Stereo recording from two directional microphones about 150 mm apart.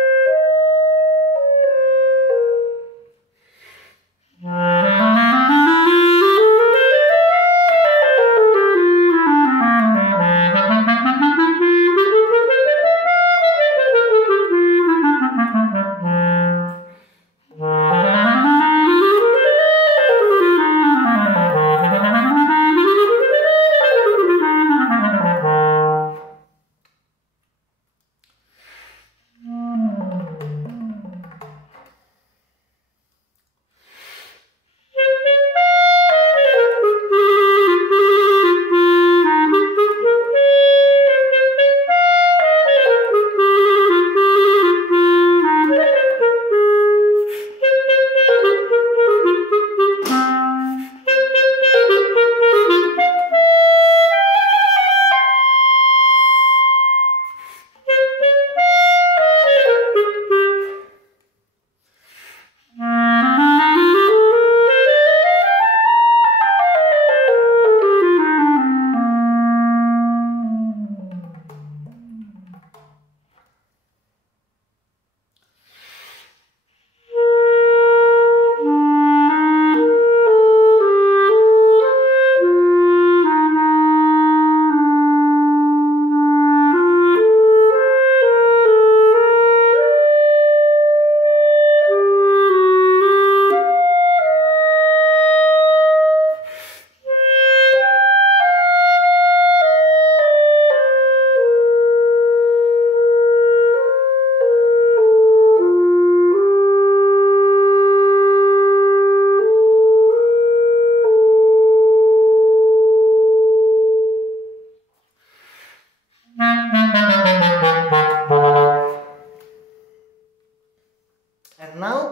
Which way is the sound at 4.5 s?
45° left (ahead or behind).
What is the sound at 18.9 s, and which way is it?
Clarinet, 40° left (ahead or behind).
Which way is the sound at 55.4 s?
45° left (ahead or behind).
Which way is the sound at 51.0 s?
45° left (ahead or behind).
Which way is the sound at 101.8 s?
45° left (ahead or behind).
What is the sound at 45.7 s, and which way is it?
Clarinet, 45° left (ahead or behind).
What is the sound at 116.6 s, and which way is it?
Clarinet, 40° left (ahead or behind).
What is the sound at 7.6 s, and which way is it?
Music, 45° left (ahead or behind).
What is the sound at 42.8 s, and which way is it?
Clarinet, 40° left (ahead or behind).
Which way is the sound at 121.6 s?
10° right (ahead or behind).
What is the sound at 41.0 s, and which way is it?
Music, 45° left (ahead or behind).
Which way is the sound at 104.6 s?
45° left (ahead or behind).